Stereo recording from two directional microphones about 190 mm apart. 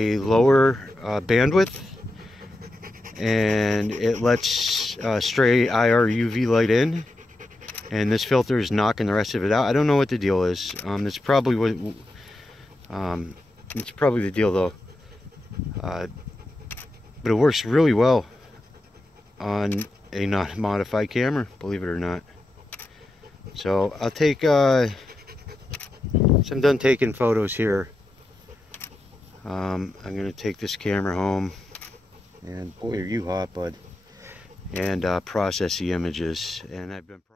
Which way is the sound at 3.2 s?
Centre (ahead or behind).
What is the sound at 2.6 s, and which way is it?
Dog, 50° right (ahead or behind).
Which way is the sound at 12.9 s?
Centre (ahead or behind).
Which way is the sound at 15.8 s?
Centre (ahead or behind).